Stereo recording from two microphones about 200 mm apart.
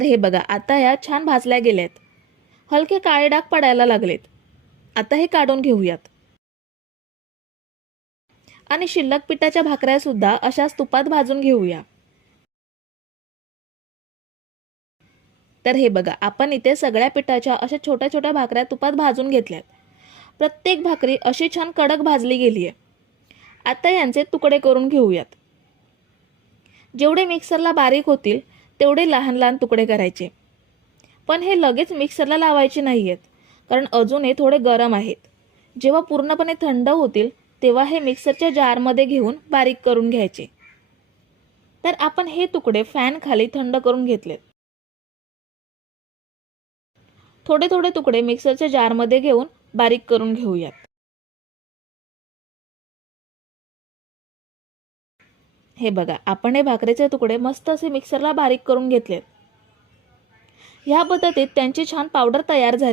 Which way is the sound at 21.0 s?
35° right (ahead or behind).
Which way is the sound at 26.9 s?
30° right (ahead or behind).